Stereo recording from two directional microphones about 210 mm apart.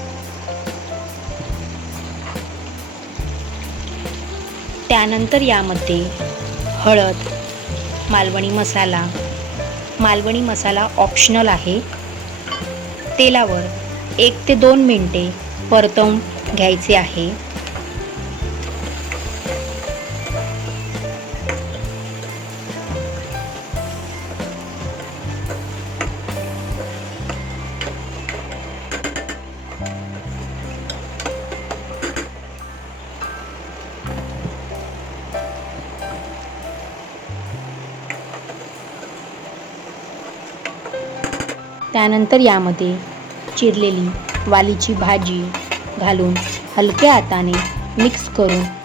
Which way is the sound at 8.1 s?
35° right (ahead or behind).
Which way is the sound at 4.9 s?
30° right (ahead or behind).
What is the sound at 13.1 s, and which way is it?
Speech, 35° right (ahead or behind).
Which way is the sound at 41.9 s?
25° right (ahead or behind).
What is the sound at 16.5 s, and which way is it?
Speech, 35° right (ahead or behind).